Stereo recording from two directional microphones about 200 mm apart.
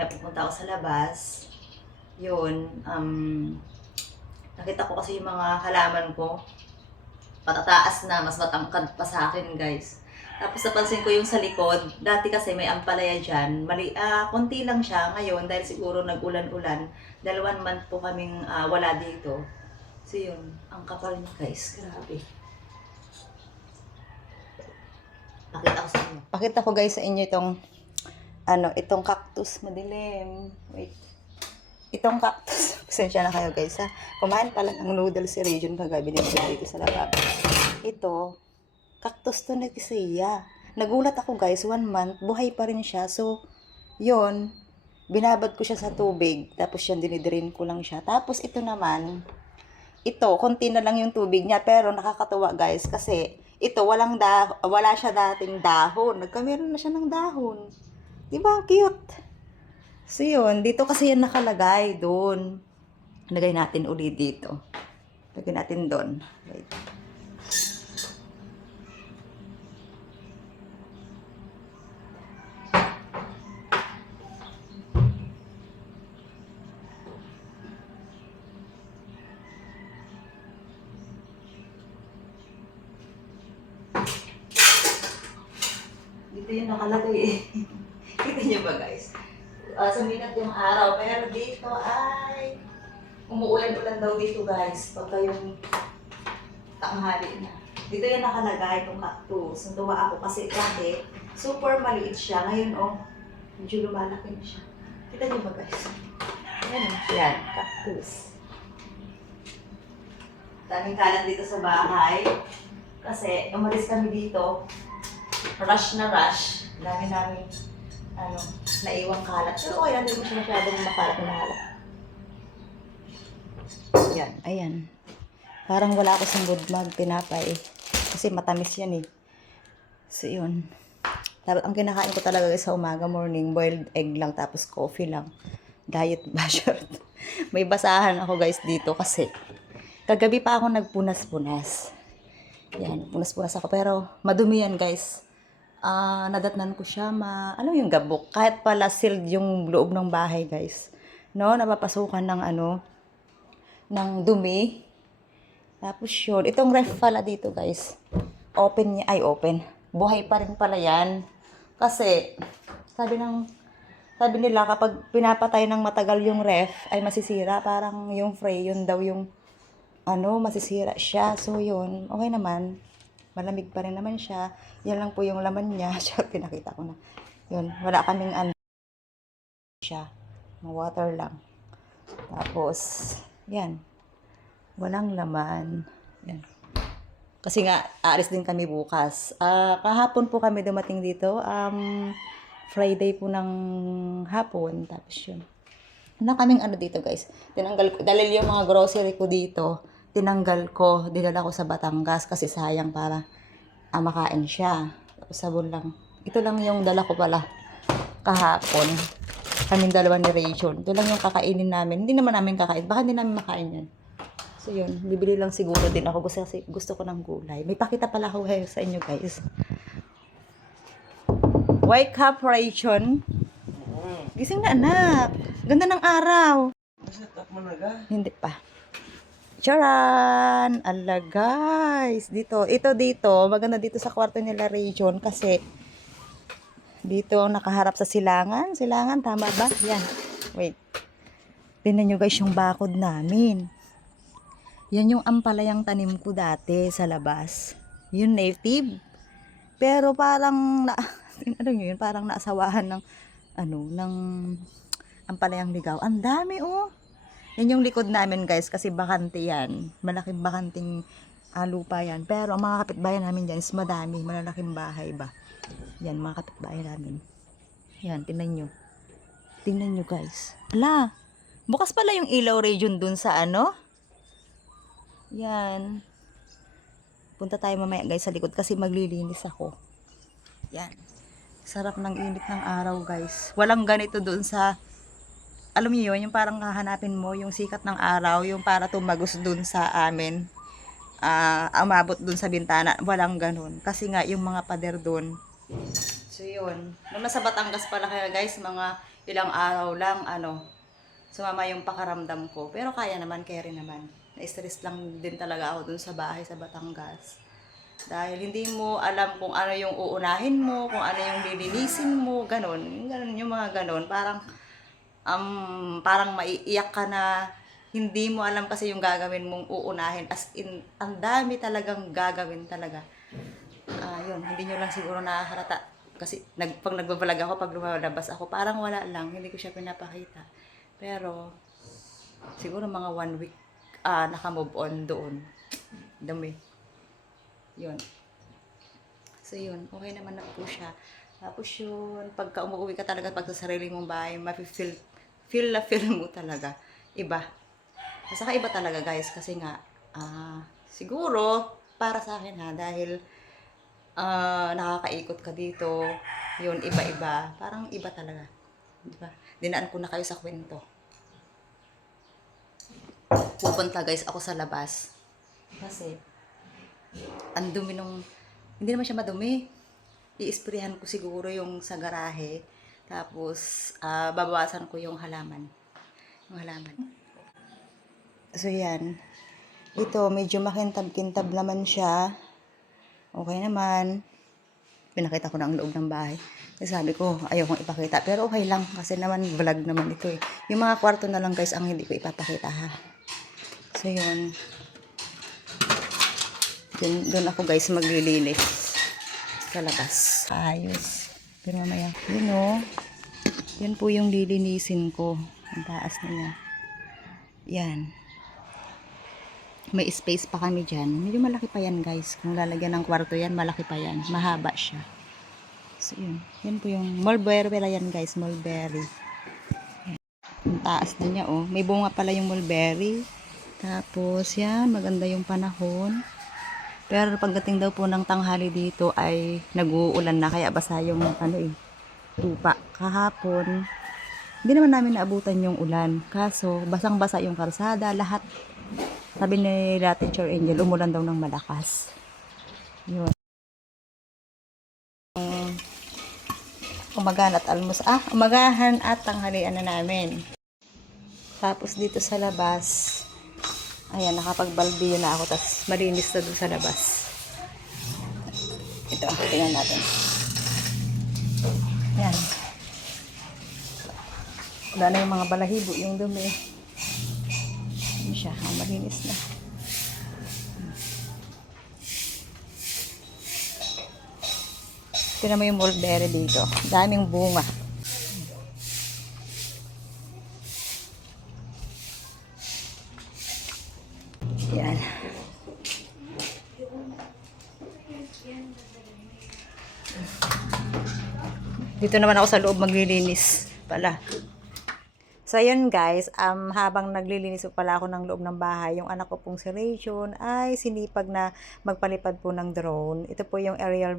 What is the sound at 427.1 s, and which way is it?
Speech, centre (ahead or behind).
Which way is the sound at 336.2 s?
5° left (ahead or behind).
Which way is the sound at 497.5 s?
5° left (ahead or behind).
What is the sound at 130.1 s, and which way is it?
Speech, 10° left (ahead or behind).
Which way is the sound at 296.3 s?
Centre (ahead or behind).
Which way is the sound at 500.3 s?
5° left (ahead or behind).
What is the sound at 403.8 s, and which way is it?
Speech, 5° left (ahead or behind).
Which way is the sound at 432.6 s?
15° right (ahead or behind).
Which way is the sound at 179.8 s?
5° right (ahead or behind).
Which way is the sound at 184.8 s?
15° right (ahead or behind).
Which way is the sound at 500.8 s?
10° right (ahead or behind).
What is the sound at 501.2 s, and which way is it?
Speech, 5° left (ahead or behind).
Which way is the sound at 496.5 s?
10° right (ahead or behind).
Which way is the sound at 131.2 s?
25° left (ahead or behind).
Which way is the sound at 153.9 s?
15° right (ahead or behind).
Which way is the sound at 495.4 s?
10° right (ahead or behind).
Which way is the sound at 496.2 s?
5° left (ahead or behind).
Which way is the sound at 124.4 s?
Centre (ahead or behind).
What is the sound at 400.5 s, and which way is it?
Speech, 50° left (ahead or behind).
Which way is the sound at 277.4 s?
30° left (ahead or behind).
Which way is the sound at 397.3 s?
15° left (ahead or behind).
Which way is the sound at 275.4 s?
25° left (ahead or behind).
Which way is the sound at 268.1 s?
5° right (ahead or behind).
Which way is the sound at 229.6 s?
10° right (ahead or behind).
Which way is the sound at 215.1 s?
20° right (ahead or behind).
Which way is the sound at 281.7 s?
Centre (ahead or behind).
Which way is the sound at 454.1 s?
10° left (ahead or behind).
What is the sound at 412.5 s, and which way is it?
Speech, 15° left (ahead or behind).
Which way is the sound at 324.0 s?
Centre (ahead or behind).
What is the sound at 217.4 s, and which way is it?
Speech, 10° right (ahead or behind).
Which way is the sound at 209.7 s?
15° right (ahead or behind).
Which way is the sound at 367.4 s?
10° left (ahead or behind).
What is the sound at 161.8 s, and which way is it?
A woman's voice, 15° right (ahead or behind).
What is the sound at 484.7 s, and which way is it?
Speech, 15° left (ahead or behind).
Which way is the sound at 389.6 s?
15° left (ahead or behind).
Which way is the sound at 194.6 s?
25° right (ahead or behind).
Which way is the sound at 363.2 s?
5° left (ahead or behind).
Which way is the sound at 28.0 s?
20° left (ahead or behind).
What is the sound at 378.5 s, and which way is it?
A woman's voice, 15° left (ahead or behind).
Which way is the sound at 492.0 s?
5° left (ahead or behind).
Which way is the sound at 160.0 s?
25° right (ahead or behind).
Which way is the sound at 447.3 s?
15° left (ahead or behind).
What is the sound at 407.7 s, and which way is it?
Speech, centre (ahead or behind).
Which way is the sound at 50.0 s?
5° left (ahead or behind).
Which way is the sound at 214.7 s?
40° right (ahead or behind).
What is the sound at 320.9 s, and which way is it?
Speech, centre (ahead or behind).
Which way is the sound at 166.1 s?
15° left (ahead or behind).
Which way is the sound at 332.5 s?
5° left (ahead or behind).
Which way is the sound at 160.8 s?
25° right (ahead or behind).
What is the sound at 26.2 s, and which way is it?
Speech, centre (ahead or behind).